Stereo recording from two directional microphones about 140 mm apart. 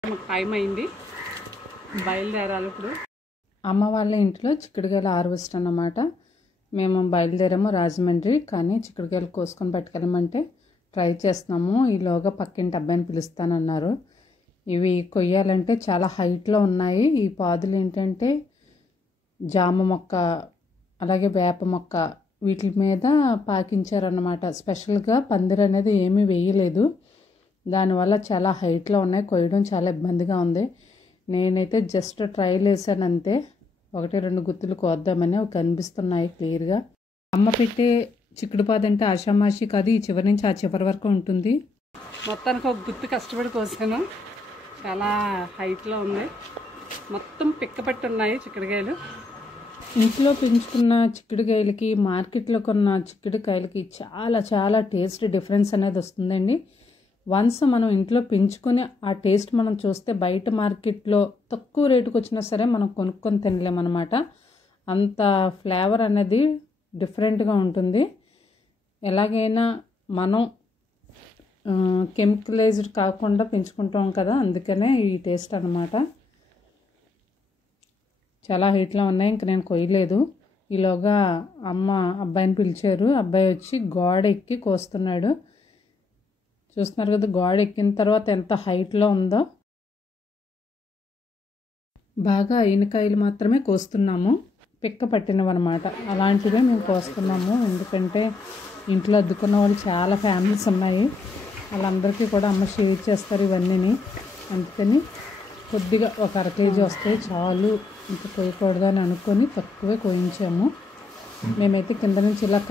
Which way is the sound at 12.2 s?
25° left (ahead or behind).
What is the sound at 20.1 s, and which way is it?
Speech, 50° left (ahead or behind).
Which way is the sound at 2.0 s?
10° right (ahead or behind).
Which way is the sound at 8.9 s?
35° left (ahead or behind).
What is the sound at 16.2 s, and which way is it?
A woman's voice, 35° left (ahead or behind).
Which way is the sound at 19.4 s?
50° left (ahead or behind).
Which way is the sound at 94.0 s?
45° left (ahead or behind).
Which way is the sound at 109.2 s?
20° left (ahead or behind).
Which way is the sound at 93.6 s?
60° left (ahead or behind).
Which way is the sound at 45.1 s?
5° right (ahead or behind).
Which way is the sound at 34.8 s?
50° left (ahead or behind).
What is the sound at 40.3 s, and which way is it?
Speech, 50° left (ahead or behind).